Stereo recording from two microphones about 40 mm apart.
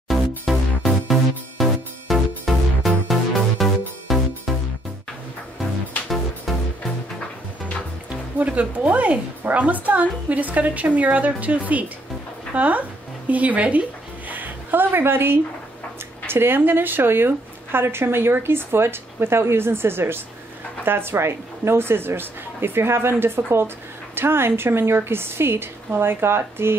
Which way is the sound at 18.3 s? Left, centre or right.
Right.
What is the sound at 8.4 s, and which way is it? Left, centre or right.
Speech, right.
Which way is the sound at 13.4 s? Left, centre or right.
Right.